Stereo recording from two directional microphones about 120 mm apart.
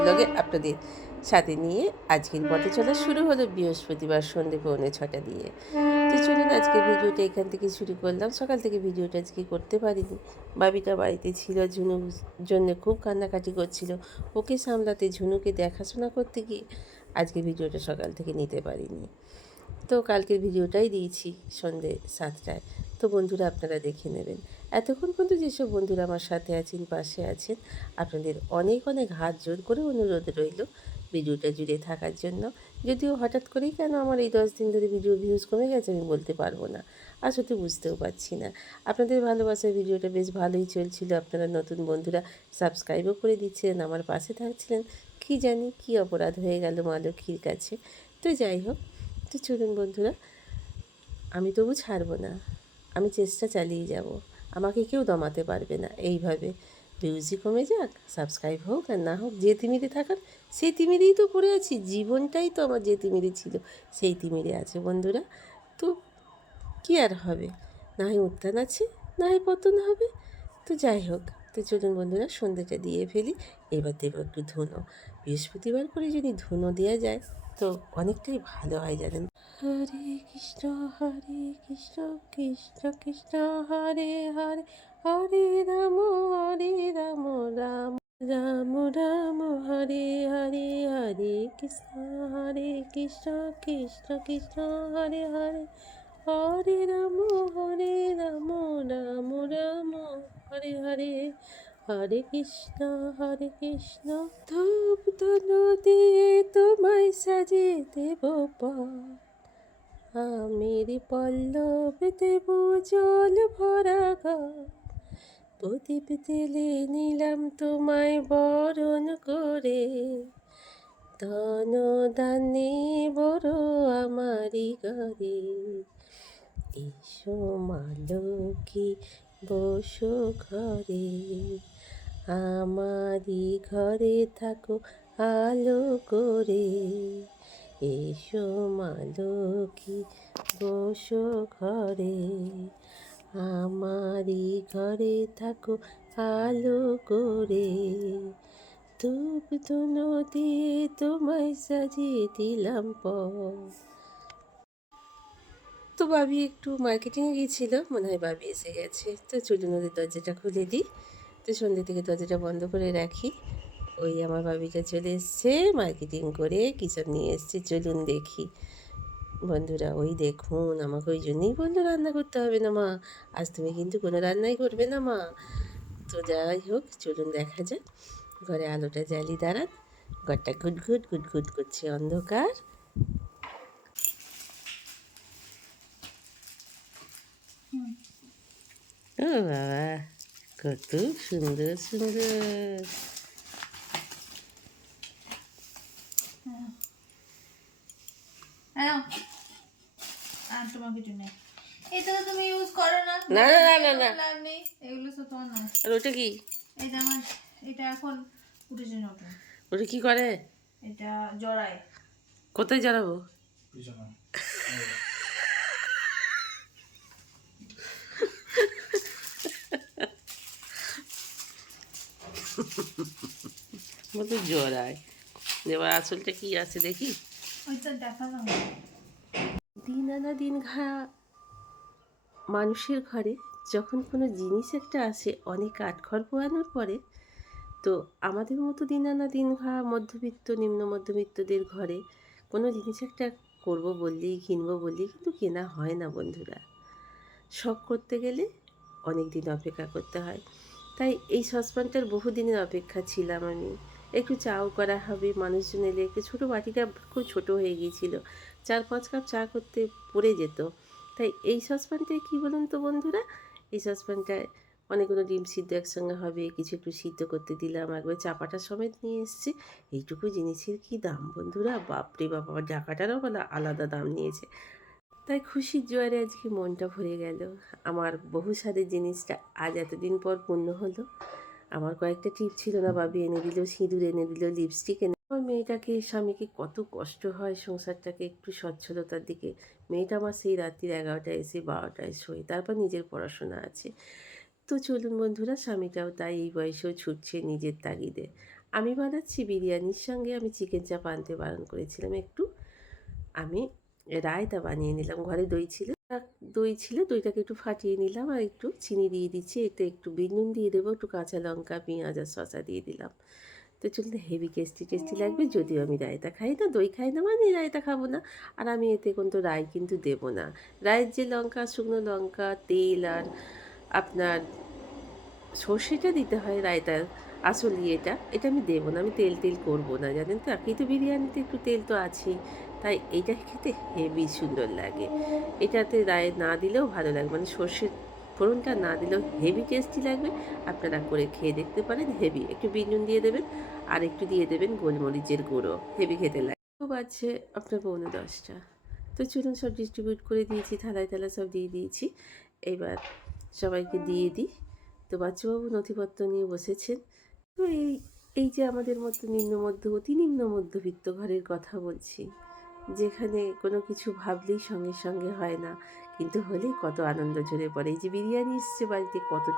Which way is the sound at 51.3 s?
10° right (ahead or behind).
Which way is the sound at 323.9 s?
10° right (ahead or behind).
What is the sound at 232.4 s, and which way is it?
A woman's voice, 5° right (ahead or behind).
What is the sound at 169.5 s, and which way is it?
Speech, 5° right (ahead or behind).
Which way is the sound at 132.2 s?
10° right (ahead or behind).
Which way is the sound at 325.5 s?
10° right (ahead or behind).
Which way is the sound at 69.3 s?
Centre (ahead or behind).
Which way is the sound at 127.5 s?
10° right (ahead or behind).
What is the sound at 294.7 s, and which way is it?
Speech, 5° right (ahead or behind).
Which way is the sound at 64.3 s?
15° right (ahead or behind).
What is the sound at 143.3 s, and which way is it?
A woman's voice, 10° right (ahead or behind).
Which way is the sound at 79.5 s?
5° right (ahead or behind).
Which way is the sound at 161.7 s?
5° right (ahead or behind).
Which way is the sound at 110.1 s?
5° right (ahead or behind).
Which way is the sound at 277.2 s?
15° right (ahead or behind).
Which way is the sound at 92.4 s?
5° right (ahead or behind).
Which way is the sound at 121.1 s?
Centre (ahead or behind).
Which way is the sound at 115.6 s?
Centre (ahead or behind).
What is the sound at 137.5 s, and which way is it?
Speech, 10° right (ahead or behind).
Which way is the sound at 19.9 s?
10° right (ahead or behind).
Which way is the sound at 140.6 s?
10° right (ahead or behind).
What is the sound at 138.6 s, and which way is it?
Mantra, 5° right (ahead or behind).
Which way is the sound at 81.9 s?
5° right (ahead or behind).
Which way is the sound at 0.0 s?
5° right (ahead or behind).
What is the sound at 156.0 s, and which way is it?
A woman's voice, 15° right (ahead or behind).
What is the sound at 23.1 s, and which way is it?
Speech, 5° right (ahead or behind).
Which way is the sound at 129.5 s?
Centre (ahead or behind).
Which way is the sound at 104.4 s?
Centre (ahead or behind).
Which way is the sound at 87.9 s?
5° right (ahead or behind).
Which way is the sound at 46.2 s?
15° right (ahead or behind).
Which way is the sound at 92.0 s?
5° right (ahead or behind).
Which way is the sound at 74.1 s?
10° right (ahead or behind).